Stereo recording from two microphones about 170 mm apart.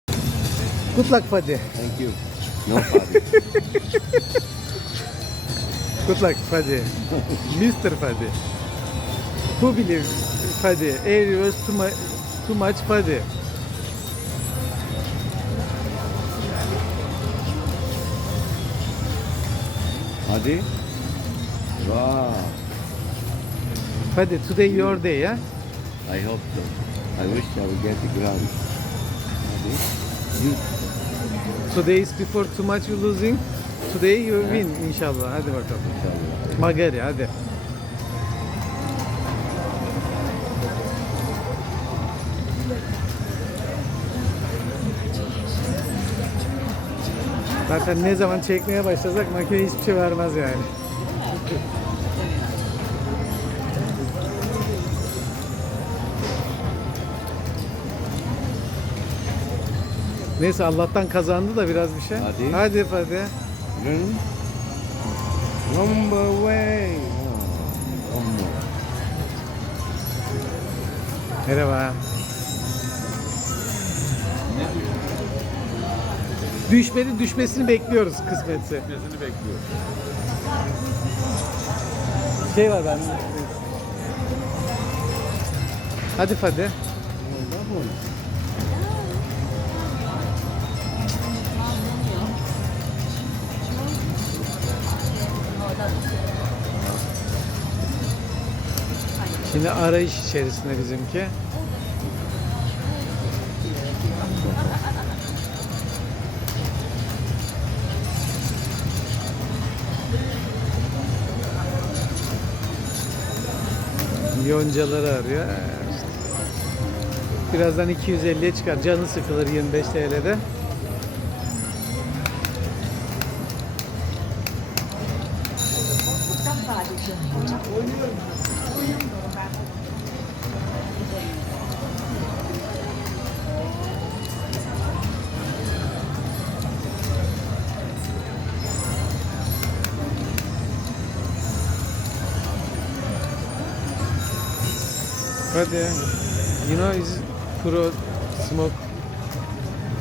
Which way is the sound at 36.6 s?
5° right (ahead or behind).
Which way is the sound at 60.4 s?
Centre (ahead or behind).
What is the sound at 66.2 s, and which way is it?
Music, 70° left (ahead or behind).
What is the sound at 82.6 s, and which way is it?
Speech, 10° right (ahead or behind).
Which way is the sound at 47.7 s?
10° right (ahead or behind).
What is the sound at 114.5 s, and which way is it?
Speech, 5° right (ahead or behind).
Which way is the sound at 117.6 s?
5° right (ahead or behind).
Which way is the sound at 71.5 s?
5° right (ahead or behind).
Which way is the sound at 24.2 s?
10° right (ahead or behind).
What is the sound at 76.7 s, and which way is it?
Speech, 10° right (ahead or behind).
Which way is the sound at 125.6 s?
25° left (ahead or behind).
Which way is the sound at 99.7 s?
Centre (ahead or behind).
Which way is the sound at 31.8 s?
5° right (ahead or behind).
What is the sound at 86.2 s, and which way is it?
Speech, centre (ahead or behind).